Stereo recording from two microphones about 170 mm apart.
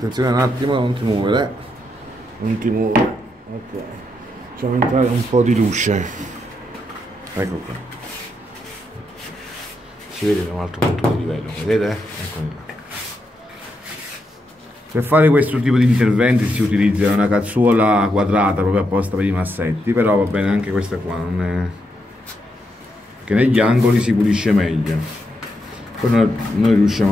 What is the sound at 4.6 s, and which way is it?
Rub, 50° right (ahead or behind).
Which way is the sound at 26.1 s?
Centre (ahead or behind).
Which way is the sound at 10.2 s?
Centre (ahead or behind).